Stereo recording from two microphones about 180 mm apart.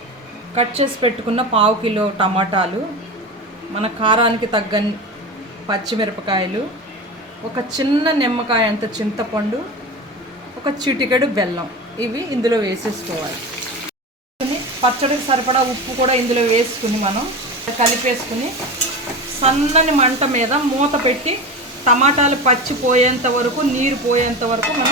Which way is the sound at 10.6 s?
25° right (ahead or behind).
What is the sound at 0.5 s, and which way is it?
Speech, 35° right (ahead or behind).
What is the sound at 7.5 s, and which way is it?
Speech, 25° right (ahead or behind).